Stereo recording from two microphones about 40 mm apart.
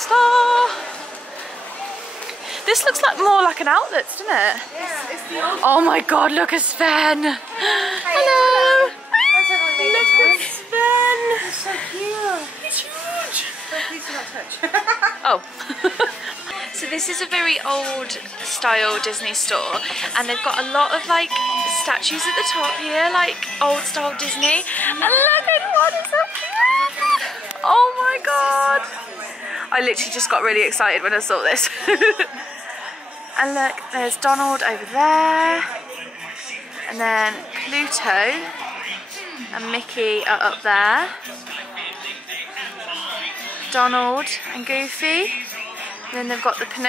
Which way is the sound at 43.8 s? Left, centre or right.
Left.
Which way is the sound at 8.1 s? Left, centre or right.
Centre.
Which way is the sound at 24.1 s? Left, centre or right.
Centre.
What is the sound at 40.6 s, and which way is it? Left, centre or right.
Speech, centre.